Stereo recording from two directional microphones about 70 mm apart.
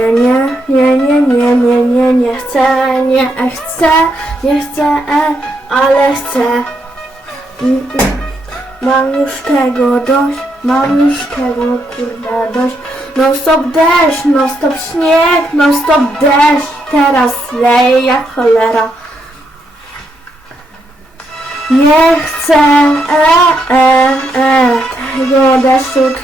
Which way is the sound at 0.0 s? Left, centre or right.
Centre.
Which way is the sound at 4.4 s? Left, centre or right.
Centre.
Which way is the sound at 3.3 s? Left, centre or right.
Centre.